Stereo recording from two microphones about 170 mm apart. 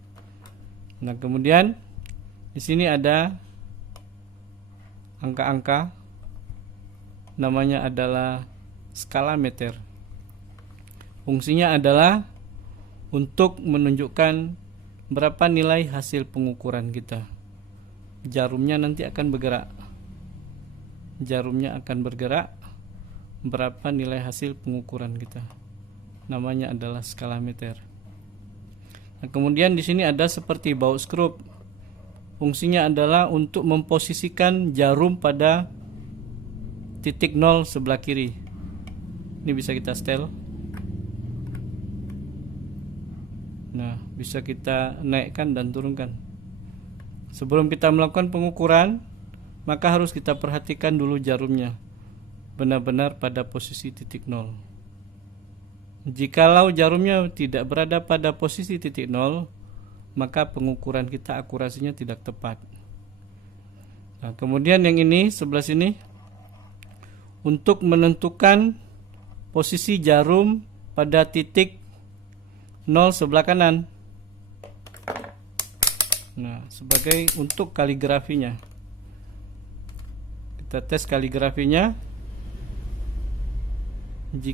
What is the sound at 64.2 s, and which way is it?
A man's voice, 50° right (ahead or behind).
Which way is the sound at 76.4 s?
50° right (ahead or behind).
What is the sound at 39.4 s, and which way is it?
Speech, 50° right (ahead or behind).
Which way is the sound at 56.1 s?
50° right (ahead or behind).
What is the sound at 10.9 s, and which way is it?
Speech, 55° right (ahead or behind).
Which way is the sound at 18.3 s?
55° right (ahead or behind).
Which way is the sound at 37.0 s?
50° right (ahead or behind).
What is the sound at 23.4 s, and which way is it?
Speech, 55° right (ahead or behind).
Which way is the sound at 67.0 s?
55° right (ahead or behind).